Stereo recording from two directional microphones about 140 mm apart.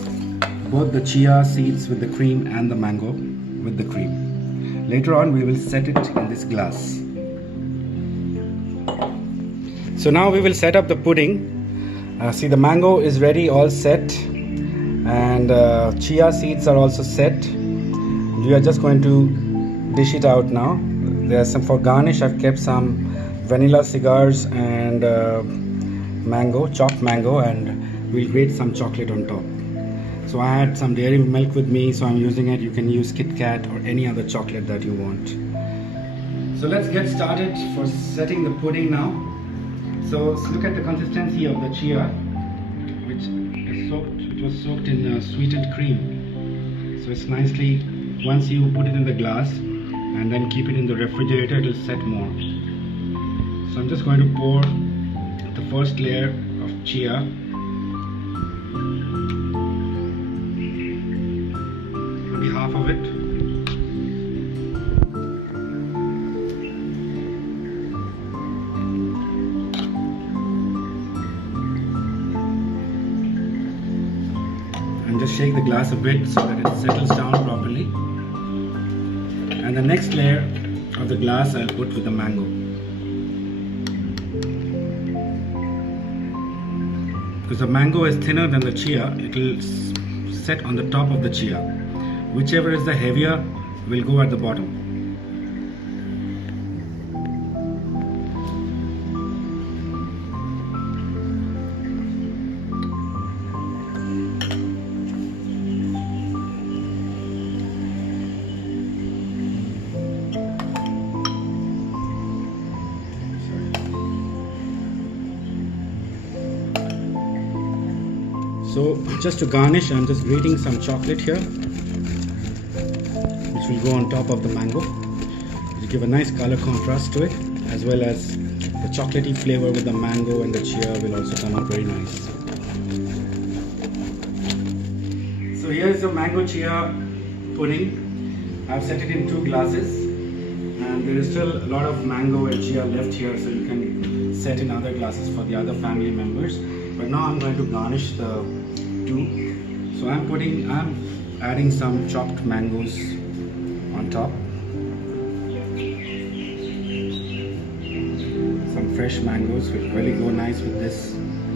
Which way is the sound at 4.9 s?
20° right (ahead or behind).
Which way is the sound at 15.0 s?
5° right (ahead or behind).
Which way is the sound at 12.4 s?
5° right (ahead or behind).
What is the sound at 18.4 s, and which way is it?
Speech, centre (ahead or behind).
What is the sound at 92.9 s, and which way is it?
Speech, 15° right (ahead or behind).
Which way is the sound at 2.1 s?
5° left (ahead or behind).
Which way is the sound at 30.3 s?
Centre (ahead or behind).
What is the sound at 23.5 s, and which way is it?
A man's voice, 5° left (ahead or behind).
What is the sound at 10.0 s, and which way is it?
Speech, 5° right (ahead or behind).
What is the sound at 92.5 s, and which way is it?
Speech, 5° right (ahead or behind).